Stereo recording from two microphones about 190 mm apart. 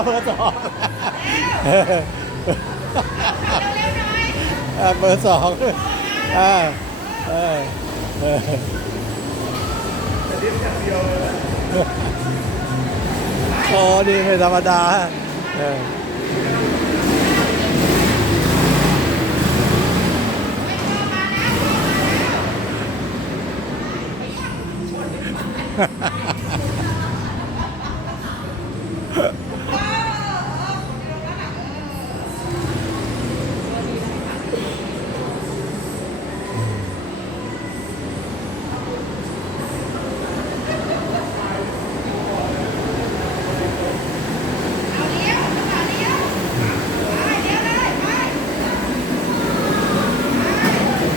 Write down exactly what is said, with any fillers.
เบอร์สองเบอร์สองอ่าเออเออโอ้นี่ไม่ธรรมดาเออ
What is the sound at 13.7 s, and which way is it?
Speech, 25° right (ahead or behind).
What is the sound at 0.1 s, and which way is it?
Speech, 20° right (ahead or behind).